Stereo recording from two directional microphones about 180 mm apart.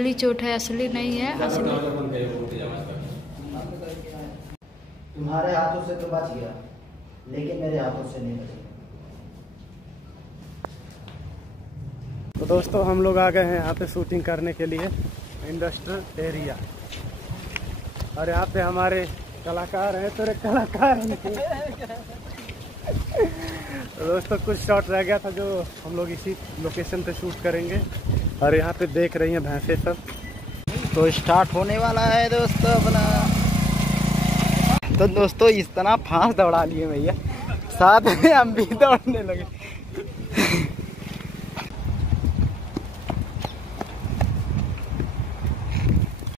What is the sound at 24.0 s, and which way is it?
Speech, 10° right (ahead or behind).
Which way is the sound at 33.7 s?
25° right (ahead or behind).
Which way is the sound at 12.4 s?
15° left (ahead or behind).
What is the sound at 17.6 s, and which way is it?
Speech, 15° right (ahead or behind).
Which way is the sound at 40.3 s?
Centre (ahead or behind).